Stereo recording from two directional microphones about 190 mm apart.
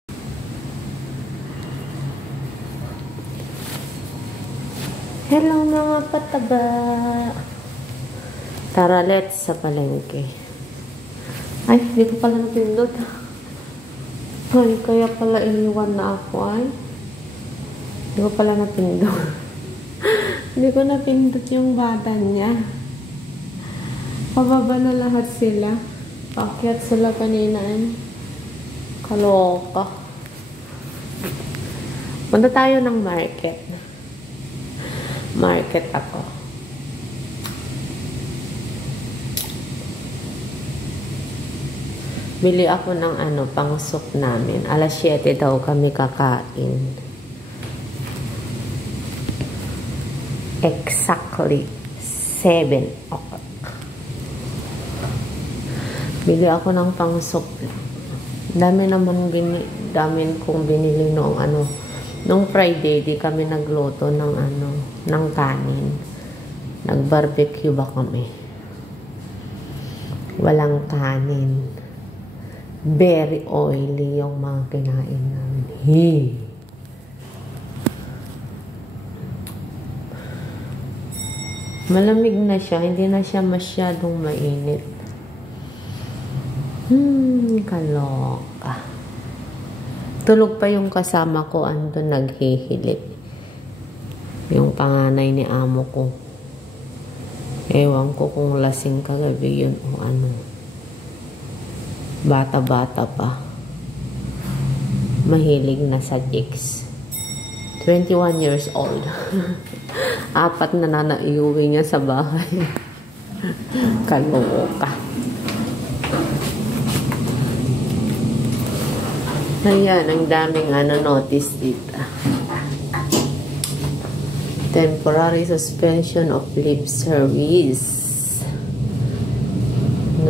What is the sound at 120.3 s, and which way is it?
A woman's voice, 5° left (ahead or behind).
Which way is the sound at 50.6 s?
10° left (ahead or behind).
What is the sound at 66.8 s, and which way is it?
A woman's voice, 15° left (ahead or behind).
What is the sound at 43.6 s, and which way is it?
Speech, 20° left (ahead or behind).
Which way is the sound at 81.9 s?
20° left (ahead or behind).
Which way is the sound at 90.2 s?
15° left (ahead or behind).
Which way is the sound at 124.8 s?
20° left (ahead or behind).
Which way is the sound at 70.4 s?
15° left (ahead or behind).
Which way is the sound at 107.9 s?
20° left (ahead or behind).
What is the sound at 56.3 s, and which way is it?
Speech, 25° left (ahead or behind).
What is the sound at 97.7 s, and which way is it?
Speech, 30° left (ahead or behind).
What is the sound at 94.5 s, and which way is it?
Speech, 30° left (ahead or behind).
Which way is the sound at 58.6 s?
20° left (ahead or behind).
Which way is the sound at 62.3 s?
15° left (ahead or behind).